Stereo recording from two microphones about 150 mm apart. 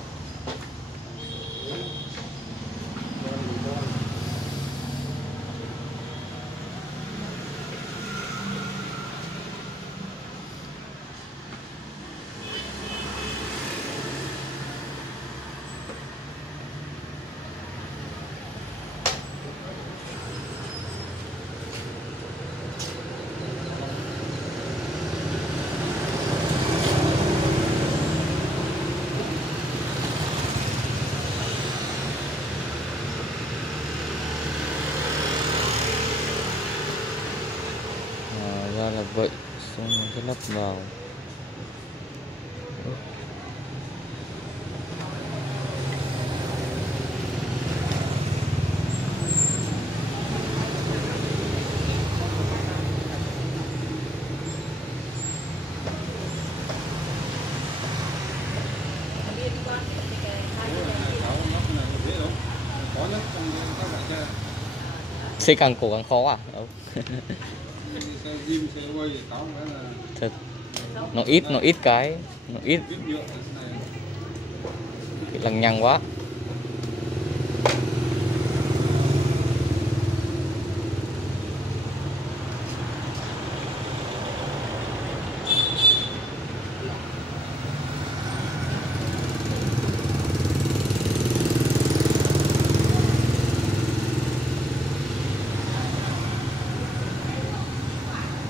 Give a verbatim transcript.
Là vậy, xong nó sẽ lắp vào. Xây càng cổ càng khó à? Đâu. Thật. Nó ít, nó ít cái, nó ít lằng nhằng quá.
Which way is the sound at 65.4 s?
40° left (ahead or behind).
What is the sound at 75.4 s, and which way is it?
Speech, 40° left (ahead or behind).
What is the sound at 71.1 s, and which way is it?
Speech, 40° left (ahead or behind).